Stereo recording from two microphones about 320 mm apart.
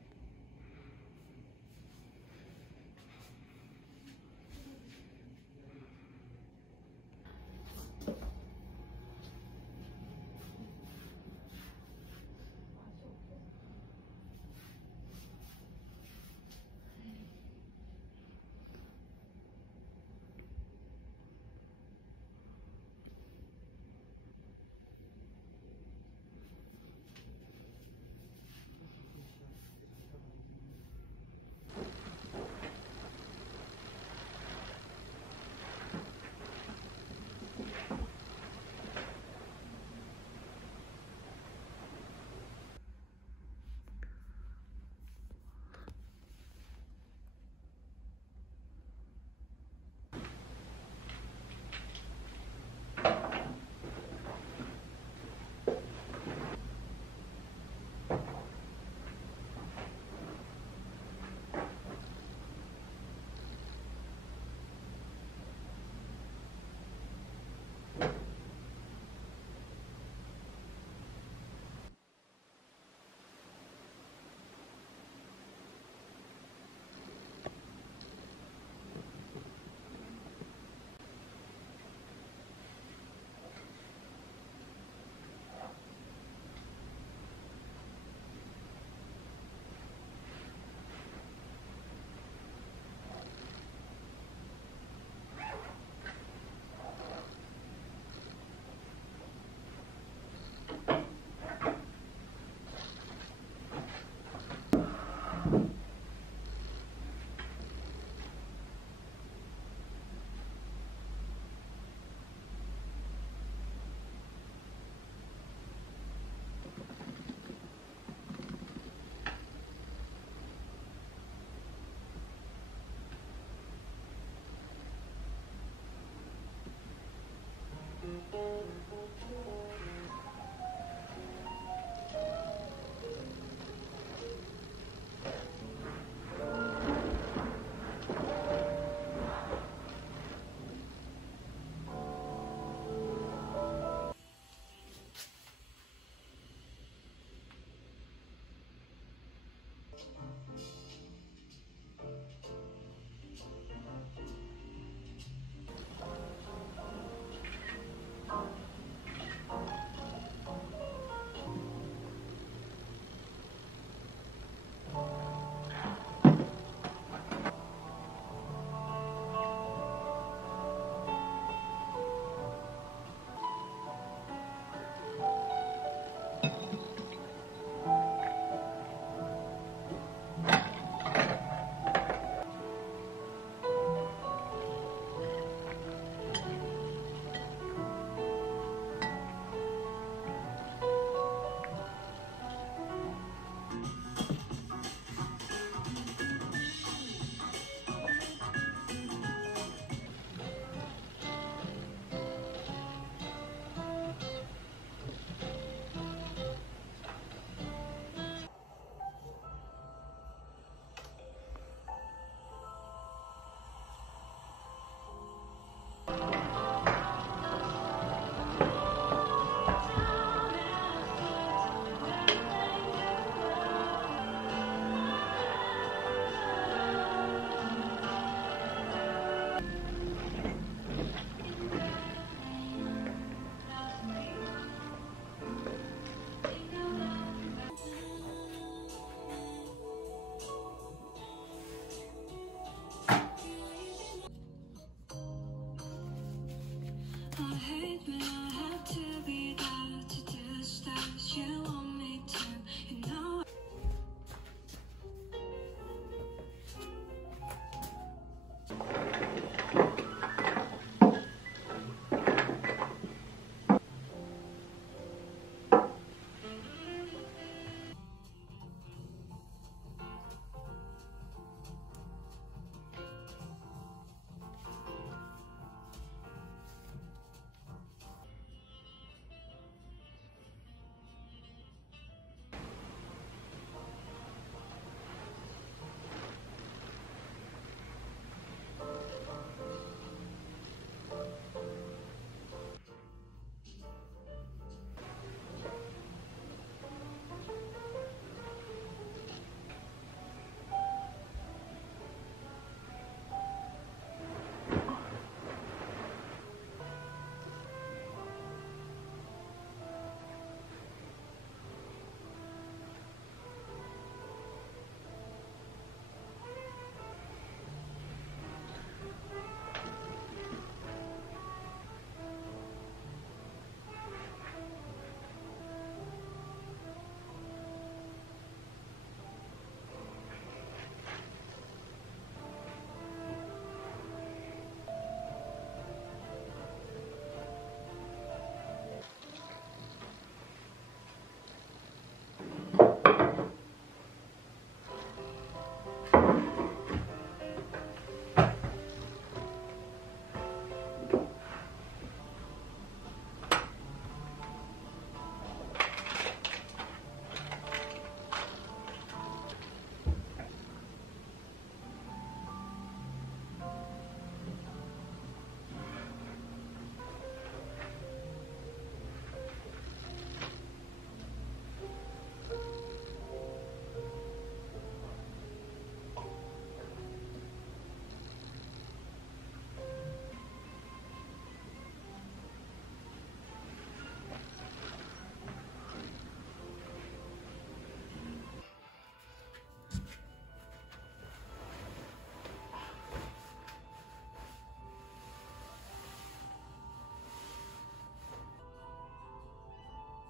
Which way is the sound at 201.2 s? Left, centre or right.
Centre.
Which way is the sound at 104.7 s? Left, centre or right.
Centre.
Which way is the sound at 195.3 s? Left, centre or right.
Right.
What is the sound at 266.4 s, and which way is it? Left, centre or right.
Music, centre.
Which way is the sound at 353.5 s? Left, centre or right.
Centre.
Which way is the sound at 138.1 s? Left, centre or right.
Centre.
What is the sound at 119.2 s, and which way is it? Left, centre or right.
Tick-tock, centre.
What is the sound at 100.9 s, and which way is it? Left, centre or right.
Cupboard open or close, centre.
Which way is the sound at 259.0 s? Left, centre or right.
Centre.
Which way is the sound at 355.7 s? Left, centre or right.
Centre.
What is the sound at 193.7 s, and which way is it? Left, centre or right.
Music, right.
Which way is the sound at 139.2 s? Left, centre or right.
Centre.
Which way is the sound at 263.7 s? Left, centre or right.
Centre.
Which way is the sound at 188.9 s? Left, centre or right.
Centre.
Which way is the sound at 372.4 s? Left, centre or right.
Centre.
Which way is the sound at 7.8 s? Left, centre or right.
Centre.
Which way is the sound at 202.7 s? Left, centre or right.
Centre.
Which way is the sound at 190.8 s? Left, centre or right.
Centre.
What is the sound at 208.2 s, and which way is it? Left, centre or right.
Music, centre.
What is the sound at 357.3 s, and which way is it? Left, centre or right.
Music, centre.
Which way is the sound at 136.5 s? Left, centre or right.
Centre.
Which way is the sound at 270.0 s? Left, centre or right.
Right.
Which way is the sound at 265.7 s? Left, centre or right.
Centre.